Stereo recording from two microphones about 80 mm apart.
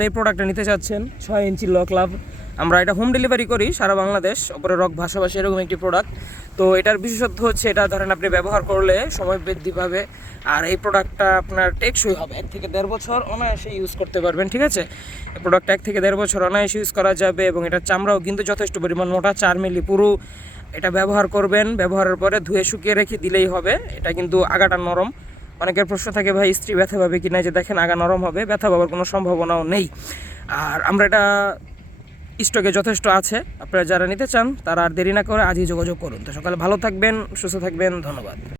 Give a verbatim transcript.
এই প্রোডাক্টটা নিতে চাচ্ছেন ছয় ইঞ্চি লক লাভ, আমরা এটা হোম ডেলিভারি করি সারা বাংলাদেশ, ওপরে রক ভাষাভাষী এরকম একটি প্রোডাক্ট। তো এটার বিশেষত্ব হচ্ছে এটা ধরেন আপনি ব্যবহার করলে সময় বৃদ্ধি পাবে, আর এই প্রোডাক্টটা আপনার টেকসই হবে, এক থেকে দেড় বছর অনায়াসে ইউজ করতে পারবেন। ঠিক আছে, এই প্রোডাক্টটা এক থেকে দেড় বছর অনায়াসে ইউজ করা যাবে এবং এটার চামড়াও কিন্তু যথেষ্ট পরিমাণ মোটা, চার মিলি পুরো। এটা ব্যবহার করবেন, ব্যবহারের পরে ধুয়ে শুকিয়ে রেখে দিলেই হবে। এটা কিন্তু আগাটা নরম, অনেকের প্রশ্ন থাকে ভাই স্ত্রী ব্যথা পাবে কি না, যে দেখেন আগা নরম হবে, ব্যথা পাওয়ার কোনো সম্ভাবনাও নেই। আর আমরা এটা স্টকে যথেষ্ট আছে, আপনারা যারা নিতে চান তারা আর দেরি না করে আজই যোগাযোগ করুন। তো সকালে ভালো থাকবেন, সুস্থ থাকবেন, ধন্যবাদ।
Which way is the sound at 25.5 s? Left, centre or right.
Left.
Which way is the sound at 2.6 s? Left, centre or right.
Left.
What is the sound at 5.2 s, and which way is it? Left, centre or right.
Speech, left.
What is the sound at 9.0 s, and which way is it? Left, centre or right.
Speech, left.